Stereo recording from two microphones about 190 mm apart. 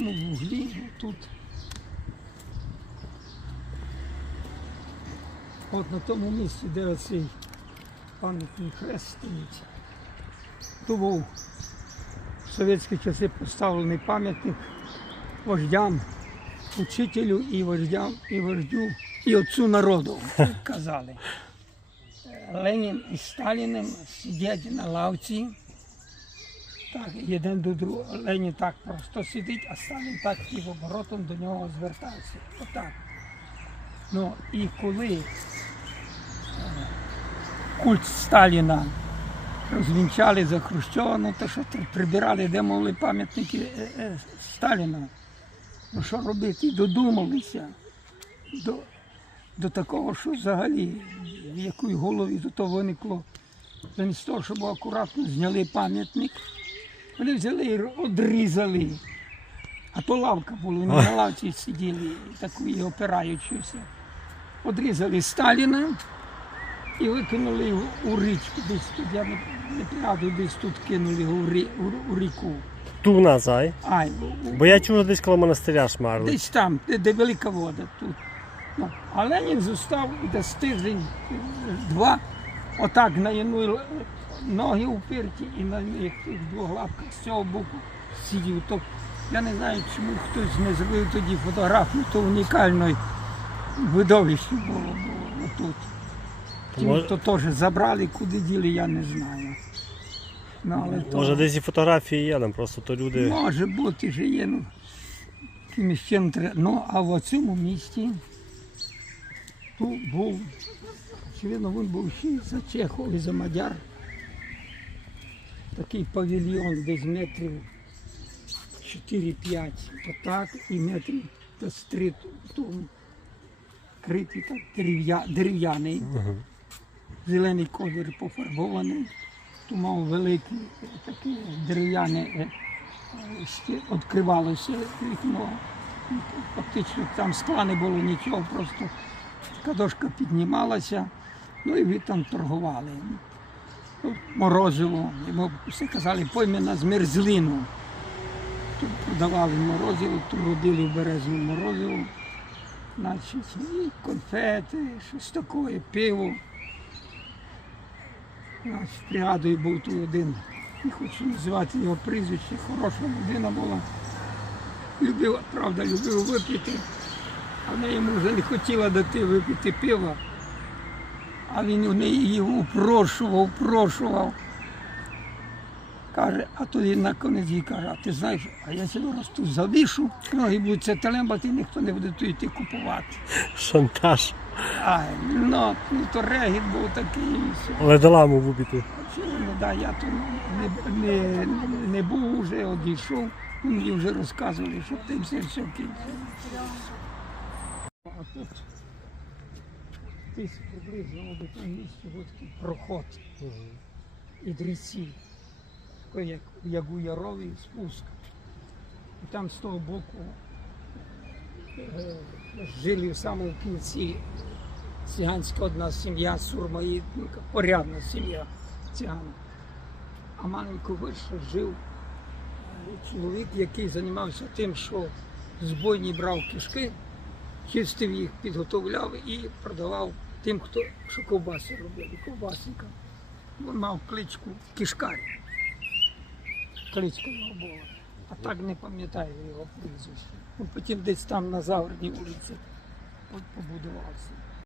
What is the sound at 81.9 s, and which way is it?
Speech, 15° left (ahead or behind).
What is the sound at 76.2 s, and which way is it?
Speech, centre (ahead or behind).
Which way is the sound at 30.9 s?
15° right (ahead or behind).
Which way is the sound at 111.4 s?
15° left (ahead or behind).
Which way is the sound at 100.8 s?
5° left (ahead or behind).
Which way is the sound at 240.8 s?
15° right (ahead or behind).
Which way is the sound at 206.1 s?
15° left (ahead or behind).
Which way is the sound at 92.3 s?
Centre (ahead or behind).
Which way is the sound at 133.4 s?
15° left (ahead or behind).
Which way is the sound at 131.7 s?
20° left (ahead or behind).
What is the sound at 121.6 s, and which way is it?
Speech, 5° right (ahead or behind).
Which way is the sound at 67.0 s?
5° right (ahead or behind).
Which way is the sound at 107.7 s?
Centre (ahead or behind).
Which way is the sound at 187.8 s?
10° left (ahead or behind).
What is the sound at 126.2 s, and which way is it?
Speech, 15° left (ahead or behind).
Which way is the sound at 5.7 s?
65° left (ahead or behind).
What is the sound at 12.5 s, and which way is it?
Speech, 10° left (ahead or behind).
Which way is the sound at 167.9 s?
Centre (ahead or behind).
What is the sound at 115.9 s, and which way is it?
Speech, 30° left (ahead or behind).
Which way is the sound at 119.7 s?
25° left (ahead or behind).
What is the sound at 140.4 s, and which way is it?
Speech, 5° left (ahead or behind).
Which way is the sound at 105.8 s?
5° right (ahead or behind).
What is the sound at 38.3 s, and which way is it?
Speech, 10° left (ahead or behind).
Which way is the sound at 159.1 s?
5° left (ahead or behind).